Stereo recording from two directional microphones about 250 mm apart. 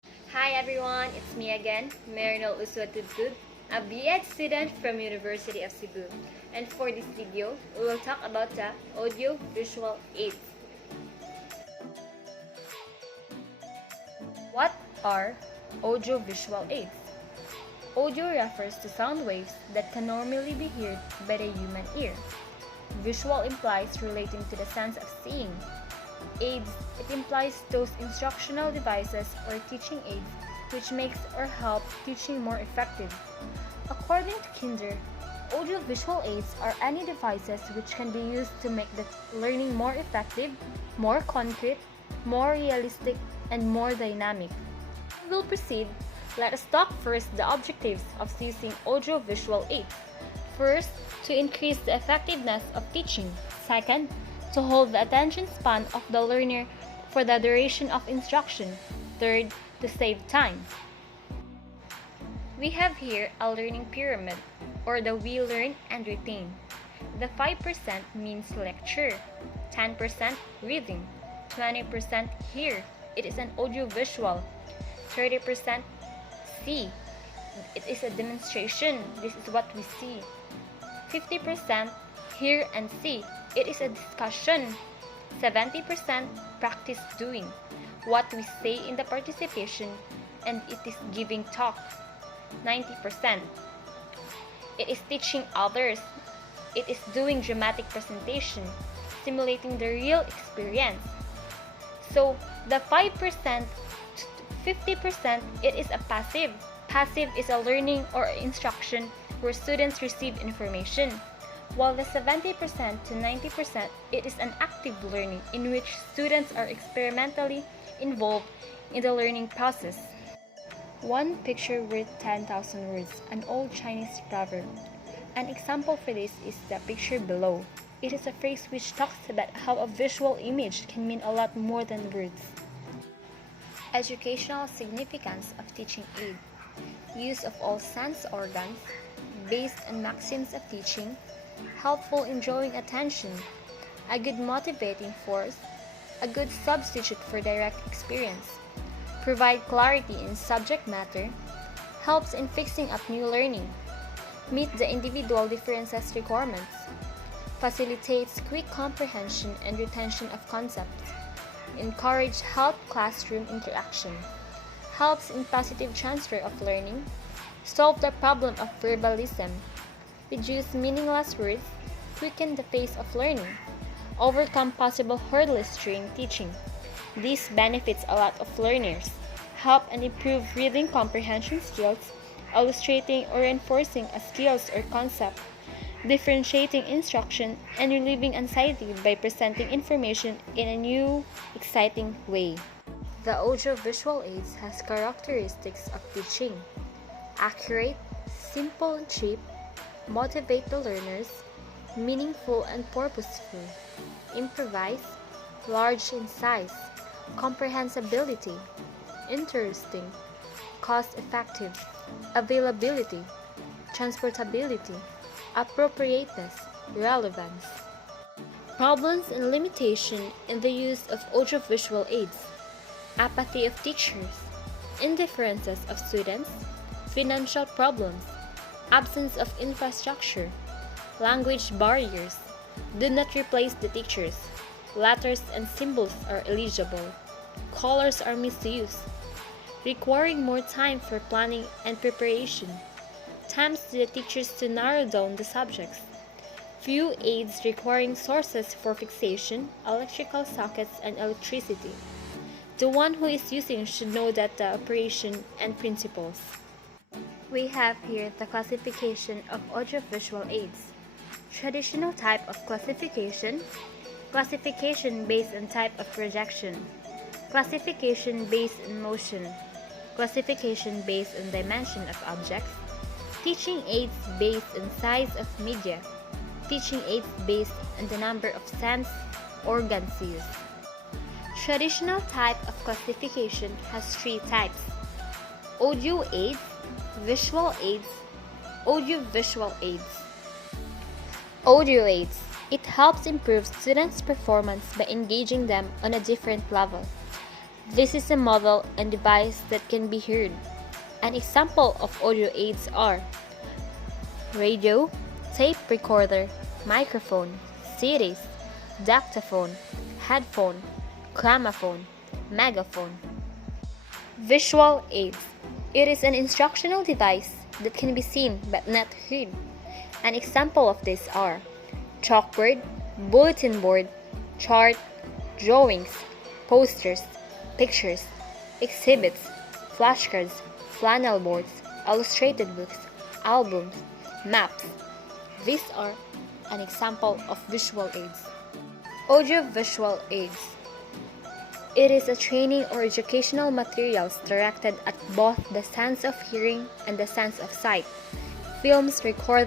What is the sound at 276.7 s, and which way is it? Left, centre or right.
Speech, centre.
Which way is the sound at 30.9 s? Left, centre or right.
Centre.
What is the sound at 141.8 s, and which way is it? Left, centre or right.
A woman's voice, centre.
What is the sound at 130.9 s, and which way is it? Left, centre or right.
A woman's voice, centre.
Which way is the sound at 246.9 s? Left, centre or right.
Left.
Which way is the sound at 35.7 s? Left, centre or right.
Centre.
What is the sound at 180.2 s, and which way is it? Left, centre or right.
Speech, left.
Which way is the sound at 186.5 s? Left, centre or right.
Left.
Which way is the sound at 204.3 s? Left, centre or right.
Centre.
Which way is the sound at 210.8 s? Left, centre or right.
Centre.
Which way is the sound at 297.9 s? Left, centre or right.
Centre.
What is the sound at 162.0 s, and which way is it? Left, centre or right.
A woman's voice, centre.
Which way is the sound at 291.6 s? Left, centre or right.
Centre.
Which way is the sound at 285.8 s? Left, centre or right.
Centre.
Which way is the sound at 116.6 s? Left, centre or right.
Centre.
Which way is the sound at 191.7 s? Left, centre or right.
Left.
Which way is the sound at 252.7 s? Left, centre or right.
Left.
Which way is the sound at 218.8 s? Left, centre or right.
Left.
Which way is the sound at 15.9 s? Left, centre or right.
Centre.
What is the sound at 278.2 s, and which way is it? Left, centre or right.
Speech, centre.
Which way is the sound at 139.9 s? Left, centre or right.
Centre.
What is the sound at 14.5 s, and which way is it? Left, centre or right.
Music, centre.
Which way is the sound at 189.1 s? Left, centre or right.
Left.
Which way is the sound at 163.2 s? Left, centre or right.
Centre.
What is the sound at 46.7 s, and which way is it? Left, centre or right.
A woman's voice, centre.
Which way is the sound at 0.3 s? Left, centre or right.
Centre.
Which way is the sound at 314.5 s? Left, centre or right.
Centre.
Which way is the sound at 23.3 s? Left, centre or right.
Centre.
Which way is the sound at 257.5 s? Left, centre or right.
Centre.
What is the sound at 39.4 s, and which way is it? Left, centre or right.
Speech, centre.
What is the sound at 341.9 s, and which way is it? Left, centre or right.
Speech, centre.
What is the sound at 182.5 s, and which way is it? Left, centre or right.
Speech, left.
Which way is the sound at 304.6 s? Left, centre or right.
Left.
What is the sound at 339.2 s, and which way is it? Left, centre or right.
Speech, centre.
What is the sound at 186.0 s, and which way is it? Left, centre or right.
Speech, left.